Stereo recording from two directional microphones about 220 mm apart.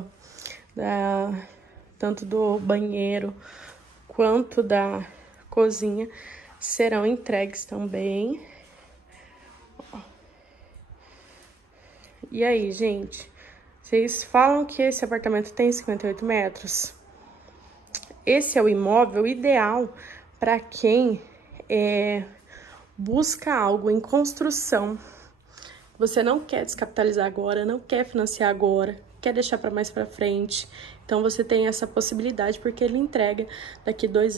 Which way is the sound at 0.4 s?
10° right (ahead or behind).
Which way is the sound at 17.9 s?
5° right (ahead or behind).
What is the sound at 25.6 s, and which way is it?
A woman's voice, 25° right (ahead or behind).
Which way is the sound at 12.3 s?
10° right (ahead or behind).